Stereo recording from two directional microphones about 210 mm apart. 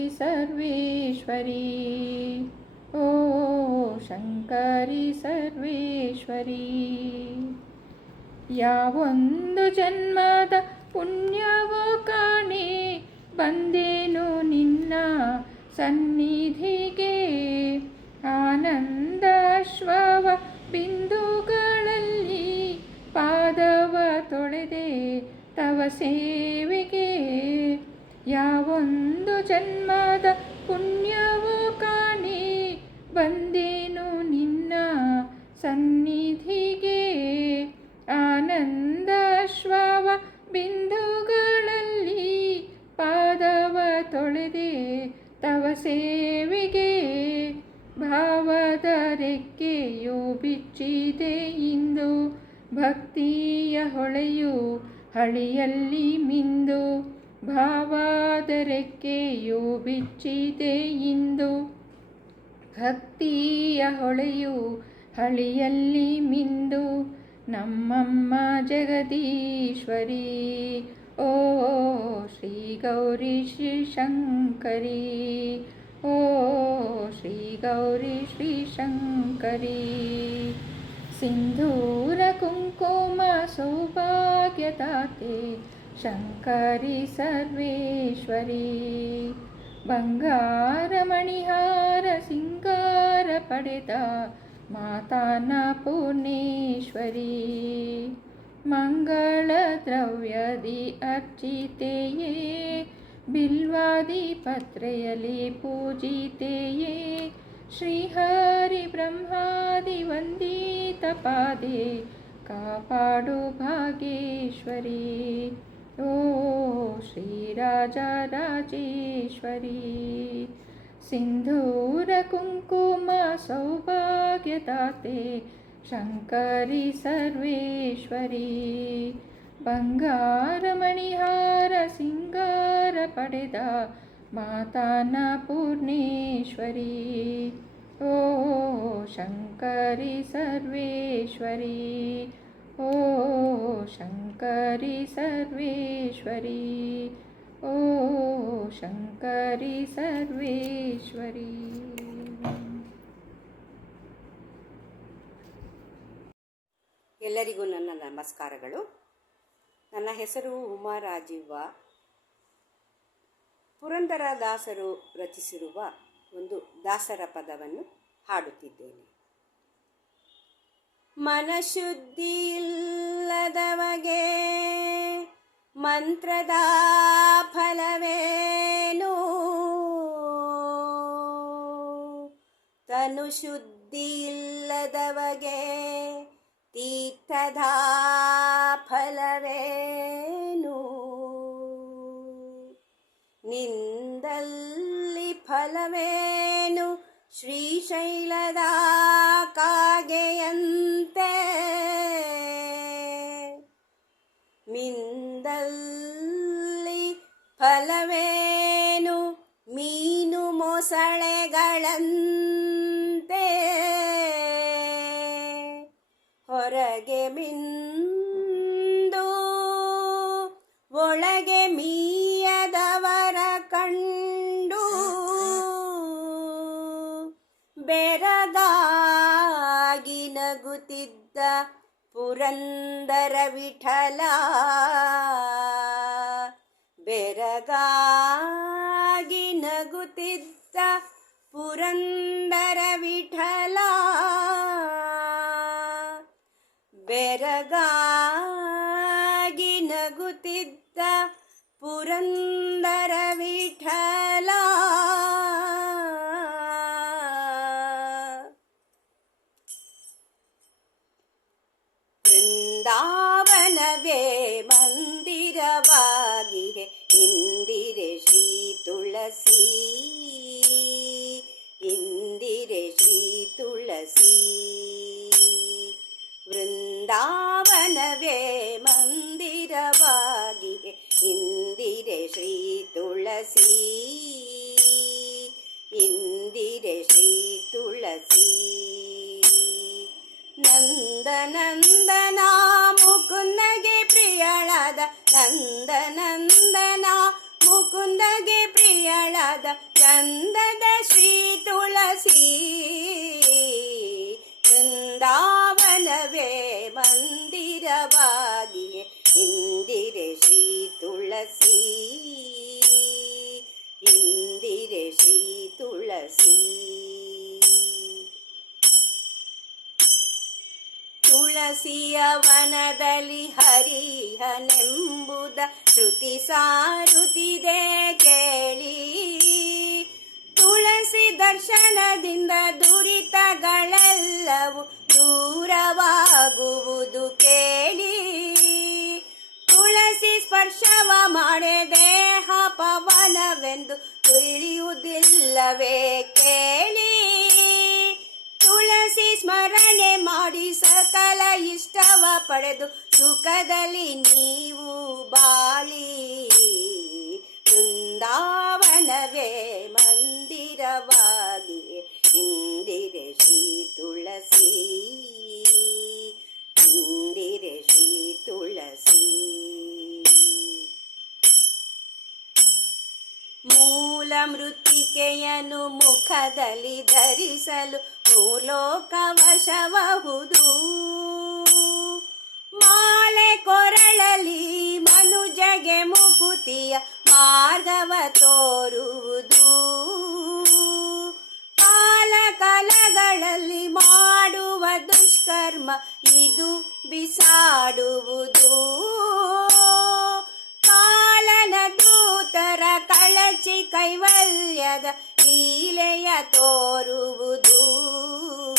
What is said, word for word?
सर्वेश्वरी ओ ಶಂಕರಿ ಸರ್ವೇಶ್ವರಿ. ಯಾವೊಂದು ಜನ್ಮದ ಪುಣ್ಯವೋ ಕಾಣೆ ಬಂದೇನು ನಿನ್ನ ಸನ್ನಿಧಿಗೆ. ಆನಂದ ಅಶ್ವವ ಬಿಂದುಗಳಲ್ಲಿ ಪಾದವ ತೊಳೆದೆ ತವ ಸೇವೆಗೆ. ಯಾವೊಂದು ಜನ್ಮದ ಪುಣ್ಯವೋ ಕಾಣೆ ಬಂದೇನು ನಿನ್ನ ಸನ್ನಿಧಿಗೆ. ಆನಂದ ಅಶ್ವವ ಬಿಂದುಗಳಲ್ಲಿ ಪಾದವ ತೊಳೆದೆ ತವ ಸೇವೆಗೆ. ಭಾವದ ರೆಕ್ಕೆಯು ಬಿಚ್ಚಿದೆ ಇಂದು ಭಕ್ತಿಯ ಹೊಳೆಯು ಹಳಿಯಲ್ಲಿ ಮಿಂದು. ಭಾವದ ರೆಕ್ಕೆಯು ಬಿಚ್ಚಿದೆ ಇಂದು ಭಕ್ತಿಯ ಹೊಳೆಯು ಹಳಿಯಲ್ಲಿ ಮಿಂದು. ನಮ್ಮಮ್ಮ ಜಗದೀಶ್ವರಿ ಓ ಶ್ರೀ ಗೌರಿ ಶ್ರೀ ಶಂಕರಿ ಓ ಶ್ರೀ ಗೌರಿ ಶ್ರೀ ಶಂಕರಿ. ಸಿಂಧೂರ ಕುಂಕುಮ ಸೌಭಾಗ್ಯದಾತೆ ಶಂಕರಿ ಸರ್ವೇಶ್ವರಿ. ಬಂಗಾರ ಮಣಿಹಾರ ಸಿಂಗಾರ ಪಡೆದ ಮಾತಾನ ಪೂರ್ಣೇಶ್ವರಿ. ಮಂಗಳ ದ್ರವ್ಯದಿ ಅರ್ಚಿತೆಯೇ ಬಿಲ್ವಾದಿ ಪತ್ರೆಯಲ್ಲಿ ಪೂಜಿತೆಯೇ. ಶ್ರೀಹರಿ ಬ್ರಹ್ಮಾದಿ ವಂದಿತ ಪಾದೆ ಕಾಪಾಡು ಭಾಗೇಶ್ವರಿ ಓ ಶ್ರೀರಾಜ ರಾಜೇಶ್ವರಿ. ಸಿಂಧೂರ ಕುಂಕುಮ ಸೌಭಾಗ್ಯದಾತೆ ಶಂಕರಿ ಸರ್ವೇಶ್ವರಿ. ಬಂಗಾರ ಮಣಿಹಾರ ಸಿಂಗಾರ ಪಡೆದ ಮಾತಾನ ಪೂರ್ಣೇಶ್ವರಿ ಓ ಶಂಕರಿ ಸರ್ವೇಶ್ವರಿ ಓ ಶಂಕರಿ ಸರ್ವೇಶ್ವರಿ ಓ ಶಂಕರಿ ಸರ್ವೇಶ್ವರಿ. ಎಲ್ಲರಿಗೂ ನನ್ನ ನಮಸ್ಕಾರಗಳು. ನನ್ನ ಹೆಸರು ಉಮಾ ರಾಜೀವ. ಪುರಂದರದಾಸರು ರಚಿಸಿರುವ ಒಂದು ದಾಸರ ಪದವನ್ನು ಹಾಡುತ್ತಿದ್ದೇನೆ. ಮನಶುದ್ಧಿ ಇಲ್ಲದವಗೆ ಮಂತ್ರದ ಫಲವೇನು, ತನು ಶುದ್ಧಿ ಇಲ್ಲದವಗೆ ತೀರ್ಥದ ಫಲವೇನು. ನಿಂದಲ್ಲಿ ಫಲವೇನು ಶ್ರೀಶೈಲದ ಕಾಗೆಯಂತೆ, ಮಿಂದಲ್ಲಿ ಫಲವೇನು ಮೀನು ಮೊಸಳೆಗಳಂತೆ. ಹೊರಗೆ ಮಿಂದು ಒಳಗೆ ಮೀಯದವರ ಕಂಡು ಬೆರಗಾಗಿ ನಗುತ್ತಿದ್ದ ಪುರಂದರ ವಿಠಲ ಬೆರಗಾಗಿ ನಗುತ್ತಿದ್ದ ಪುರಂದರ ವಿಠಲ ಬೆರಗಾಗಿ ನಗುತ್ತಿದ್ದ ಪುರಂದರ ವಿಠಲ ವೃಂದಾವನವೇ ಮಂದಿರವಾಗಿಹೆ ಇಂದಿರೆ ಶ್ರೀ ತುಳಸಿ ಇಂದಿರೆ ಶ್ರೀ ತುಳಸಿ ವೃಂದಾವನವೇ ಮಂದಿರವಾಗಿಹೆ ಇಂದಿರೆ ಶ್ರೀ ತುಳಸಿ ಇಂದಿರೆ ಶ್ರೀ ತುಳಸಿ ನಂದನಂದನ ಮುಕುಂದಗೆ ಪ್ರಿಯಳಾದ ನಂದನಂದನ ಮುಕುಂದಗೆ ಪ್ರಿಯಳಾದ ಚಂದದ ಶ್ರೀ ತುಳಸಿ ವೃಂದಾವನವೇ ಮಂದಿರವಾಗಿಯೇ ಇಂದಿರೆ ಶ್ರೀ ತುಳಸಿ ಇಂದಿರೆ ಶ್ರೀ ತುಳಸಿ ತುಳಸಿಯ ವನದಲ್ಲಿ ಹರಿಹನೆಂಬುದ ಶ್ರುತಿ ಸಾರುತ್ತಿದೆ ಕೇಳಿ ತುಳಸಿ ದರ್ಶನದಿಂದ ದುರಿತಗಳೆಲ್ಲವೂ ದೂರವಾಗುವುದು ಕೇಳಿ ತುಳಸಿ ಸ್ಪರ್ಶವ ಮಾಡೆ ದೇಹ ಪವನವೆಂದು ತಿಳಿಯುವುದಿಲ್ಲವೇ ಕೇಳಿ ತುಳಸಿ ಸ್ಮರಣೆ ಮಾಡಿ ಸಕಲ ಇಷ್ಟವ ಪಡೆದು ಸುಖದಲ್ಲಿ ನೀವು ಬಾಳಿ ವೃಂದಾವನವೇ ಮಂದಿರವಾಗಿ ಇಂದಿರೆ ಶ್ರೀ ತುಳಸಿ ಇಂದಿರೆ ಶ್ರೀ ತುಳಸಿ ಮೂಲ ಮೃತ್ತಿಕೆಯನ್ನು ಮುಖದಲ್ಲಿ ಧರಿಸಲು ಮೂಲೋಕ ವಶಬಹುದು ಮಾಲೆ ಕೊರಳಲಿ ಮನುಜಗೆ ಮುಕುತಿಯ ಮಾರ್ಗವ ತೋರುವುದು ಕಾಲ ಕಾಲಗಳಲ್ಲಿ ಮಾಡುವ ದುಷ್ಕರ್ಮ ಇದು ಬಿಸಾಡುವುದು ಕಾಲನ ದೂತರ ಕಳಚಿ ಕೈವಲ್ಯದ ಲೀಲೆಯ ತೋರುವುದು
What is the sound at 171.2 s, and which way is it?
Female singing, 20° right (ahead or behind).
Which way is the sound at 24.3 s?
10° left (ahead or behind).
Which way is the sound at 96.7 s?
10° left (ahead or behind).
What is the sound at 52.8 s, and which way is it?
Female singing, 10° left (ahead or behind).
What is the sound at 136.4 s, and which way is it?
Music, 5° left (ahead or behind).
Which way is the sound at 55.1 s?
10° left (ahead or behind).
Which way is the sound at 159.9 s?
15° right (ahead or behind).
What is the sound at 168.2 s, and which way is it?
Speech, 15° right (ahead or behind).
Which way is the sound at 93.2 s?
10° left (ahead or behind).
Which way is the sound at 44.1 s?
5° left (ahead or behind).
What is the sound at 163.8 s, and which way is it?
Female singing, 20° right (ahead or behind).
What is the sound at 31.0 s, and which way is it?
Female singing, 10° left (ahead or behind).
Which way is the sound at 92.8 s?
10° left (ahead or behind).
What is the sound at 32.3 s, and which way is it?
Female singing, 10° left (ahead or behind).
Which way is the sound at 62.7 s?
10° left (ahead or behind).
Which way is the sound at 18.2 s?
10° left (ahead or behind).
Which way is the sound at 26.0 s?
10° left (ahead or behind).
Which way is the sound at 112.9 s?
10° left (ahead or behind).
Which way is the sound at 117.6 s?
10° left (ahead or behind).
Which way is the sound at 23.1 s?
10° left (ahead or behind).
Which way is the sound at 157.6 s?
15° right (ahead or behind).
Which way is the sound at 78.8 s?
5° left (ahead or behind).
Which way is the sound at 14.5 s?
10° left (ahead or behind).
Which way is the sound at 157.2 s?
20° right (ahead or behind).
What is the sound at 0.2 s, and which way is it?
Music, 10° left (ahead or behind).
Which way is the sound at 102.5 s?
5° left (ahead or behind).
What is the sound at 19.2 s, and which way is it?
Child singing, 10° left (ahead or behind).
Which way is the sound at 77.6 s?
5° left (ahead or behind).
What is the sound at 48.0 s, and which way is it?
Female singing, 10° left (ahead or behind).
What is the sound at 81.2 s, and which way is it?
Female singing, 10° left (ahead or behind).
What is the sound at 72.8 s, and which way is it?
Female singing, 5° left (ahead or behind).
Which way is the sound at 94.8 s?
10° left (ahead or behind).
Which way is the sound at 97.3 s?
15° right (ahead or behind).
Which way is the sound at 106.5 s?
10° left (ahead or behind).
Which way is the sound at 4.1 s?
10° left (ahead or behind).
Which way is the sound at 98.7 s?
10° left (ahead or behind).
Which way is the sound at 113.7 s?
10° left (ahead or behind).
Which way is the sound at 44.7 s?
10° left (ahead or behind).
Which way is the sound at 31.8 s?
10° left (ahead or behind).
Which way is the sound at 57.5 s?
5° left (ahead or behind).